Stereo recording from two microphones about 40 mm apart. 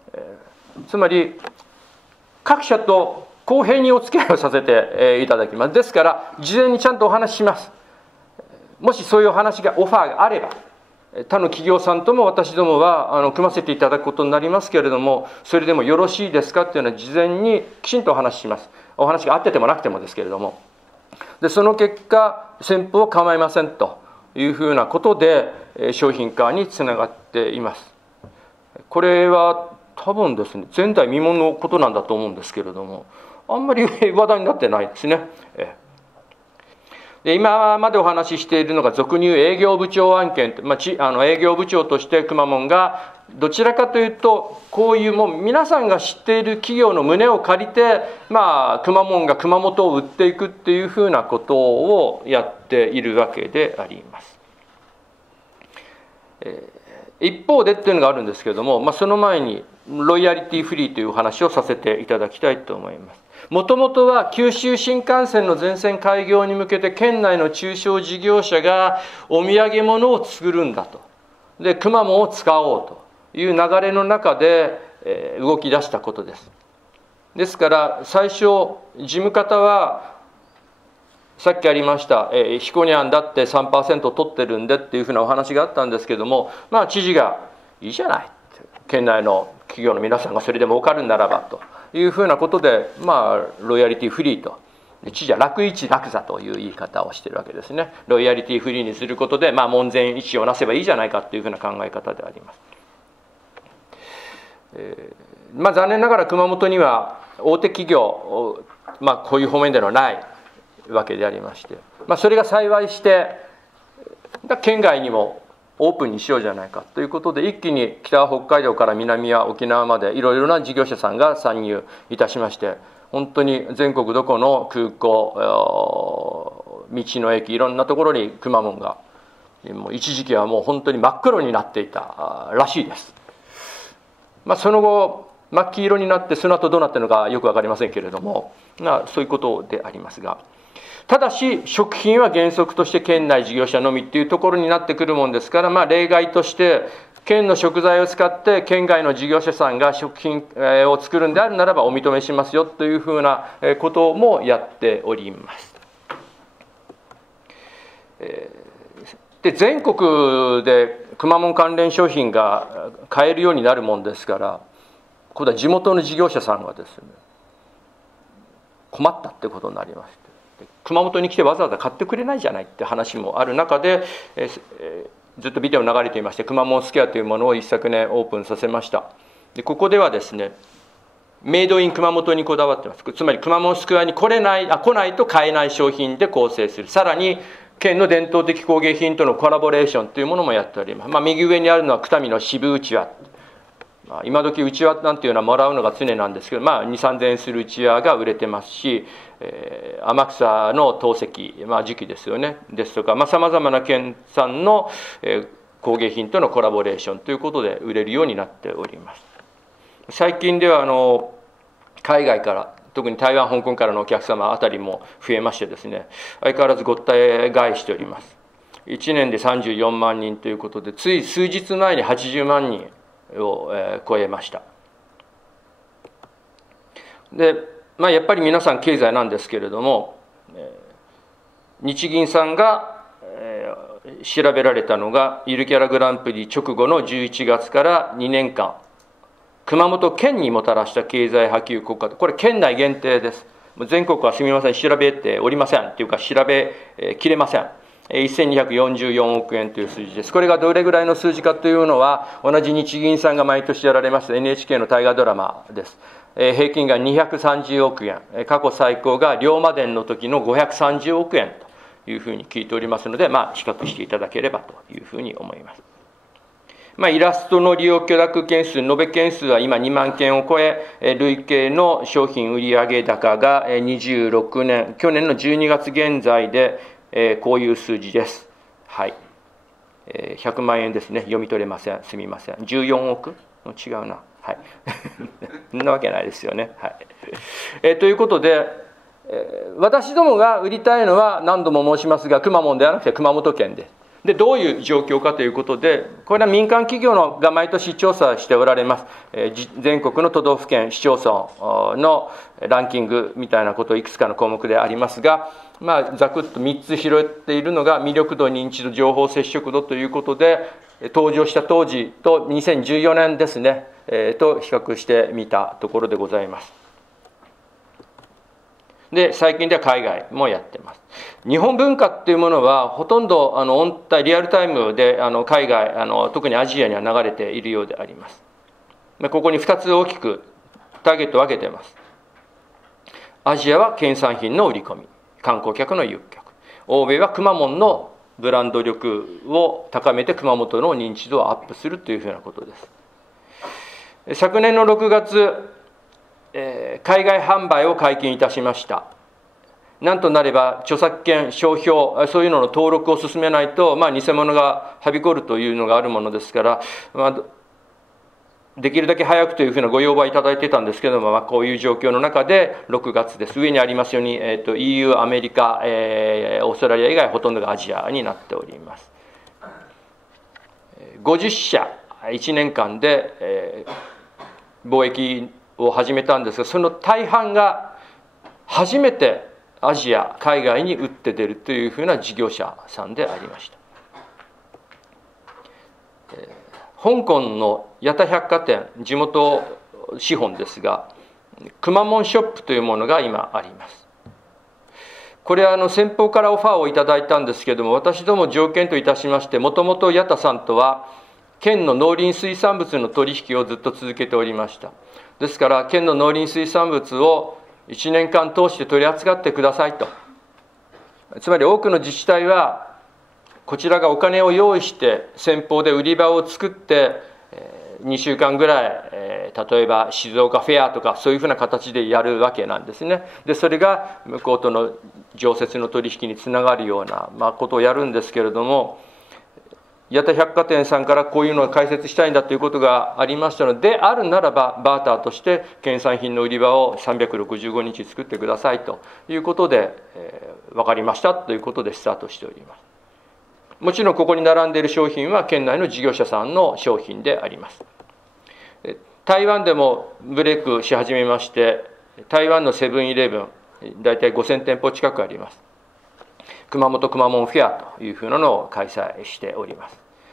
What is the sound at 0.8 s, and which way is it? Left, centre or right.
A man's voice, centre.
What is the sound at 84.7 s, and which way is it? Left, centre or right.
Speech, centre.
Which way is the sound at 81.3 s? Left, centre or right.
Centre.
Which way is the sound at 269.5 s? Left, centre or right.
Centre.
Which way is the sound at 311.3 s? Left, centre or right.
Centre.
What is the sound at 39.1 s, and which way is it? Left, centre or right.
Speech, right.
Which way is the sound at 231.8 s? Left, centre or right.
Centre.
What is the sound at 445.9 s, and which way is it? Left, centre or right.
Speech, centre.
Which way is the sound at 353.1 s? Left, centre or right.
Centre.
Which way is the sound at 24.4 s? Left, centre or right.
Centre.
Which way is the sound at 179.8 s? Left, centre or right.
Centre.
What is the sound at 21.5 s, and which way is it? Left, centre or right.
A man's voice, centre.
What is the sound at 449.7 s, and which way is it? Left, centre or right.
Speech, centre.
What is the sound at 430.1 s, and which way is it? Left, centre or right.
A man's voice, centre.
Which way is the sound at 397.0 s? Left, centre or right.
Centre.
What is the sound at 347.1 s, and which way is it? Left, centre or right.
Speech, centre.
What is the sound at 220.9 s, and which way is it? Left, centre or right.
Speech, centre.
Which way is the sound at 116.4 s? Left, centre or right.
Centre.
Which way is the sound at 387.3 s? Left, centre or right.
Centre.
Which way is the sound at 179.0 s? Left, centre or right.
Right.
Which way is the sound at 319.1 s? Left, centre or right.
Centre.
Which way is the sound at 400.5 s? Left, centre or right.
Centre.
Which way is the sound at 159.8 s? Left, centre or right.
Centre.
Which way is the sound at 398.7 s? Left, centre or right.
Centre.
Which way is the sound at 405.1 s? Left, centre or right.
Centre.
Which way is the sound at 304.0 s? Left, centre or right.
Centre.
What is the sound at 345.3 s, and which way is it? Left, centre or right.
Speech, centre.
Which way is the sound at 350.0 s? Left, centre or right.
Centre.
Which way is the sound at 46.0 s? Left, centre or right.
Centre.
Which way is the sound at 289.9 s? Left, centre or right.
Centre.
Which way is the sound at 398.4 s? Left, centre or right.
Centre.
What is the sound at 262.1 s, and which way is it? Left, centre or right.
A man's voice, centre.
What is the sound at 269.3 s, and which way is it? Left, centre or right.
A man's voice, left.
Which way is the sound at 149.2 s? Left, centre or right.
Centre.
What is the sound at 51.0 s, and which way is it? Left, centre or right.
Speech, centre.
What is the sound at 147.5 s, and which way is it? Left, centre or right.
Speech, centre.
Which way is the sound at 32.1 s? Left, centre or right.
Centre.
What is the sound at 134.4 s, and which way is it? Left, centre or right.
A man's voice, centre.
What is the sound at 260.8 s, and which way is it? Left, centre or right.
A man's voice, centre.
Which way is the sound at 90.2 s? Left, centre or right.
Right.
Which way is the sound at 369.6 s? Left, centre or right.
Centre.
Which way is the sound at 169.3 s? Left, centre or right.
Centre.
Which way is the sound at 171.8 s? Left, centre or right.
Centre.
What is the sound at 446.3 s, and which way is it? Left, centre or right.
Speech, centre.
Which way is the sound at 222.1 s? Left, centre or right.
Centre.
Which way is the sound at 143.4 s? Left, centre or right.
Right.